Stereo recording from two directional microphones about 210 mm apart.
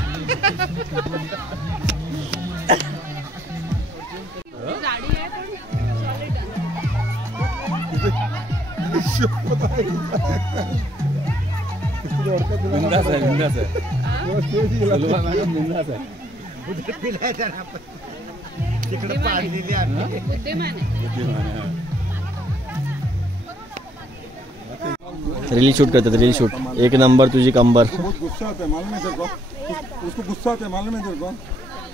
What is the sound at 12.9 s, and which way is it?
Speech, 25° right (ahead or behind).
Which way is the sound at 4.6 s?
55° right (ahead or behind).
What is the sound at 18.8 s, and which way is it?
Speech, 45° right (ahead or behind).